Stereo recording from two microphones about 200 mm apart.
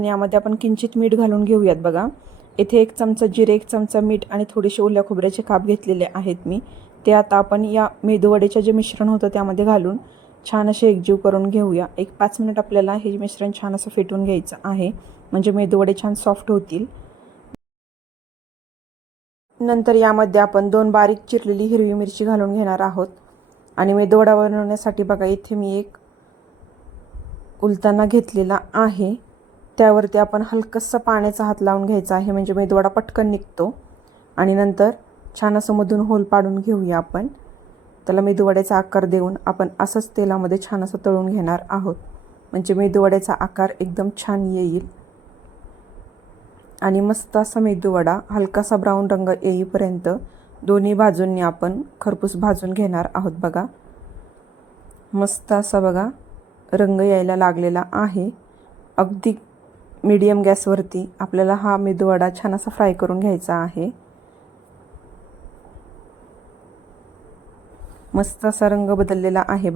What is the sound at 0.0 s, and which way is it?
A woman's voice, 25° right (ahead or behind).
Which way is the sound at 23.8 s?
20° right (ahead or behind).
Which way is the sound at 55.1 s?
10° right (ahead or behind).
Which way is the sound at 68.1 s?
10° right (ahead or behind).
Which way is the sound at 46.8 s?
15° right (ahead or behind).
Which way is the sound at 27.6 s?
20° right (ahead or behind).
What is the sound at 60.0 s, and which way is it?
A woman's voice, 10° right (ahead or behind).